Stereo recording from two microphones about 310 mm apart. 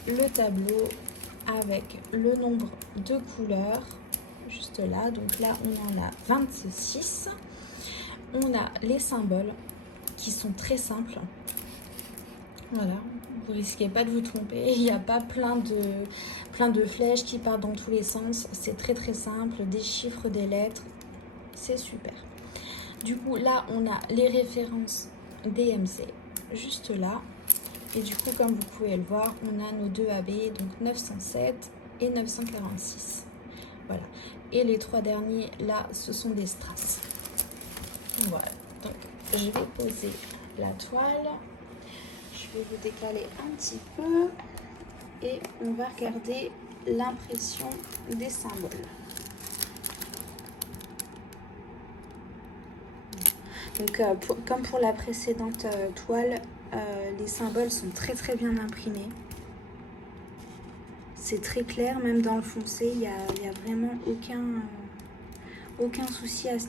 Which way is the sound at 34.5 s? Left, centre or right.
Centre.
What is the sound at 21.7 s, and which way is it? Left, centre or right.
Speech, centre.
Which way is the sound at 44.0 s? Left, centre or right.
Centre.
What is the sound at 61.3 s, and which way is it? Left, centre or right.
A woman's voice, centre.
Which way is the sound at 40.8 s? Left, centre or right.
Centre.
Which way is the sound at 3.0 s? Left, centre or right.
Centre.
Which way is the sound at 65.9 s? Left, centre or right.
Centre.